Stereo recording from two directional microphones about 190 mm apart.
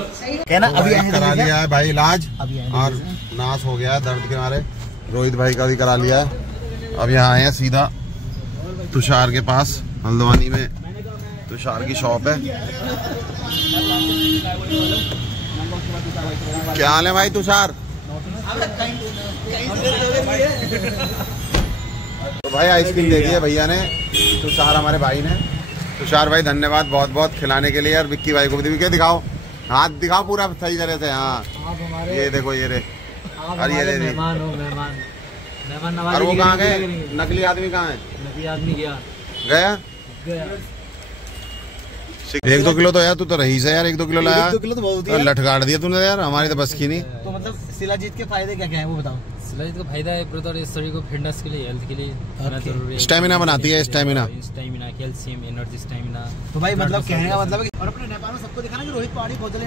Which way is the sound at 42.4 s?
20° left (ahead or behind).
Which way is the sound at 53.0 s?
25° left (ahead or behind).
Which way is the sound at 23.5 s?
15° left (ahead or behind).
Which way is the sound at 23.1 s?
40° left (ahead or behind).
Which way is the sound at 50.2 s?
45° left (ahead or behind).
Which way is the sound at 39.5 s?
20° left (ahead or behind).